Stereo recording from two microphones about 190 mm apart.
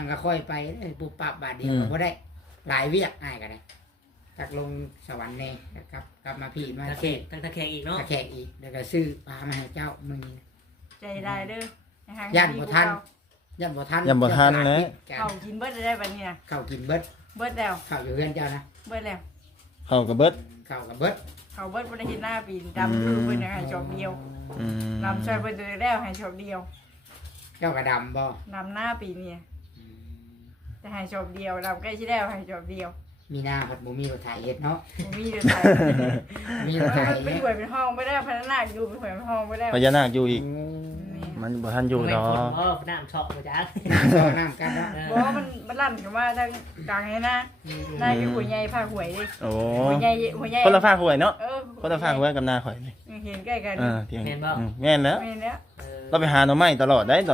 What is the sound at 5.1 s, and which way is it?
Speech, 70° left (ahead or behind).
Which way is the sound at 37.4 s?
Centre (ahead or behind).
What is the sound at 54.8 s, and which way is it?
Speech, centre (ahead or behind).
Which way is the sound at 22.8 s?
15° left (ahead or behind).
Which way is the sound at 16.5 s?
70° left (ahead or behind).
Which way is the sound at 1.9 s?
65° left (ahead or behind).